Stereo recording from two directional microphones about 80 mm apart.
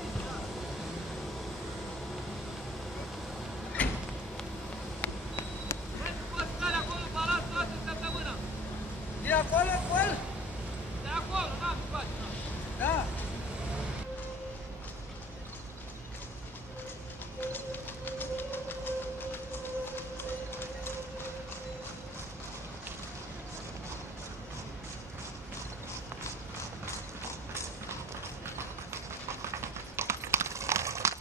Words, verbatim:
E acolo cu el? De acolo, n-am spate. Da.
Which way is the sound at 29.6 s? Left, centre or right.
Right.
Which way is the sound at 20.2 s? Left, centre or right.
Left.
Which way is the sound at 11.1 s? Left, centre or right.
Centre.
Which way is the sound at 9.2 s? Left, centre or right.
Left.